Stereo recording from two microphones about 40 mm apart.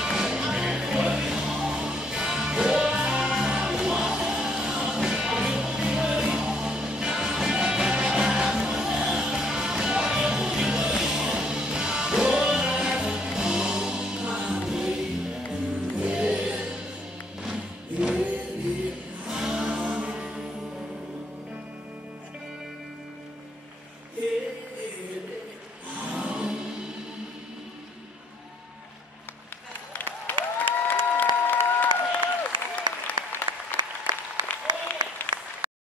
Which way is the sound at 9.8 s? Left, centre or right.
Centre.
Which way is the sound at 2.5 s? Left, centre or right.
Centre.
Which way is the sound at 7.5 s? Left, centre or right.
Centre.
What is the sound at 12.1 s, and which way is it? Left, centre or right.
Music, centre.